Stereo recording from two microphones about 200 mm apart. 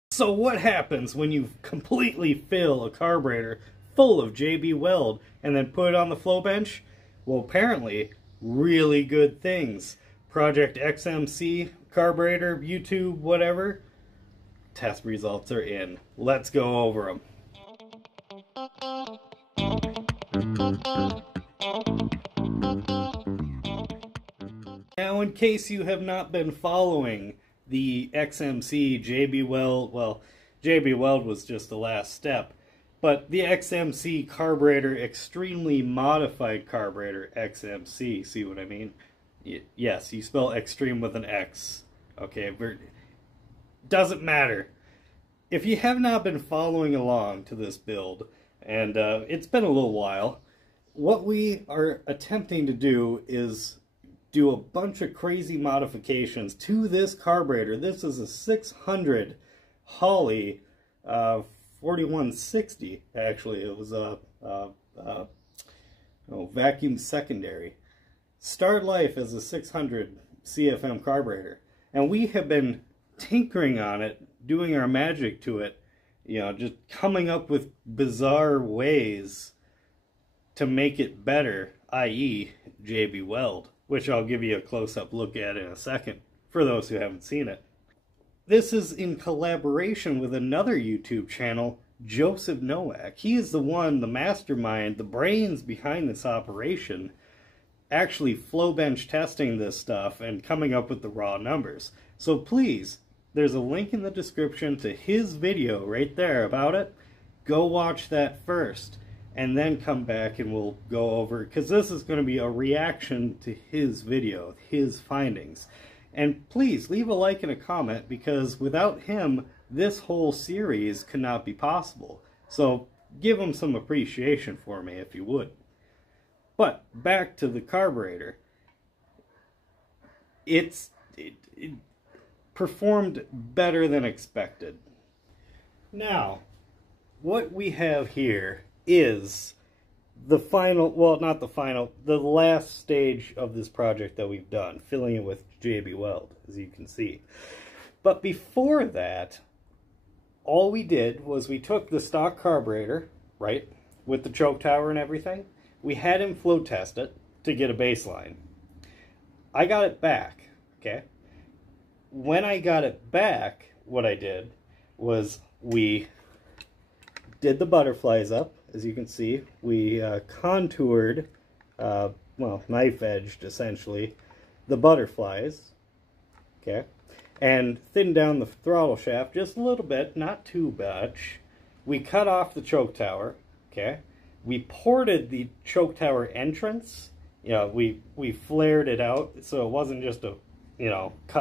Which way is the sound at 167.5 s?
15° left (ahead or behind).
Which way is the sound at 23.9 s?
Centre (ahead or behind).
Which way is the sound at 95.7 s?
5° left (ahead or behind).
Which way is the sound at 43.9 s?
Centre (ahead or behind).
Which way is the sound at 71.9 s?
15° right (ahead or behind).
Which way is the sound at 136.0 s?
25° right (ahead or behind).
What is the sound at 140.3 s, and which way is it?
Speech, 15° left (ahead or behind).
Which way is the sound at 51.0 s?
20° right (ahead or behind).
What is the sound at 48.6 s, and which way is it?
Speech, 5° right (ahead or behind).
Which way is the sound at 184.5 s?
5° left (ahead or behind).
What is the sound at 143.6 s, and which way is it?
Speech, 5° left (ahead or behind).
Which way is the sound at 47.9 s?
5° right (ahead or behind).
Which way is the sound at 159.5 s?
5° left (ahead or behind).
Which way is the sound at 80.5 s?
Centre (ahead or behind).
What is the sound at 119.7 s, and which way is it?
Speech, 5° left (ahead or behind).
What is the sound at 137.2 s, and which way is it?
Speech, 10° right (ahead or behind).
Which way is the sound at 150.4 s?
10° left (ahead or behind).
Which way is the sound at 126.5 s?
5° left (ahead or behind).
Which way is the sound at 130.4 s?
Centre (ahead or behind).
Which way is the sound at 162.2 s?
5° left (ahead or behind).